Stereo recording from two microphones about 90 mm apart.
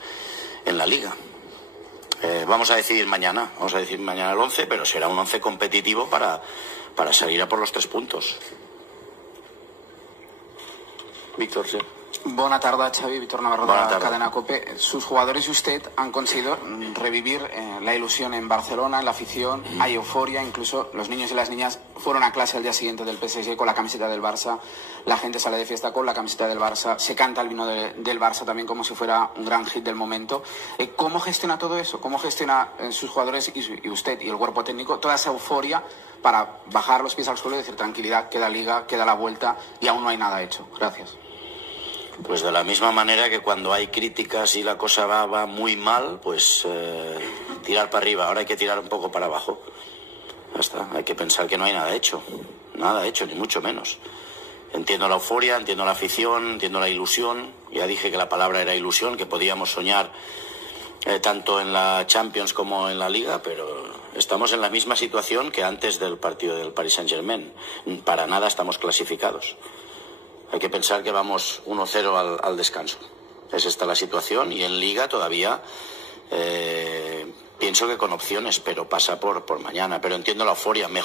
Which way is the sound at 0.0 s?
35° left (ahead or behind).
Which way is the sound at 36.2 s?
25° left (ahead or behind).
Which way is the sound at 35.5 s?
50° right (ahead or behind).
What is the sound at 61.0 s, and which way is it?
A man's voice, 25° left (ahead or behind).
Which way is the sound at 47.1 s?
25° left (ahead or behind).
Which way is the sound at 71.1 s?
65° right (ahead or behind).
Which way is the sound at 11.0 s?
25° left (ahead or behind).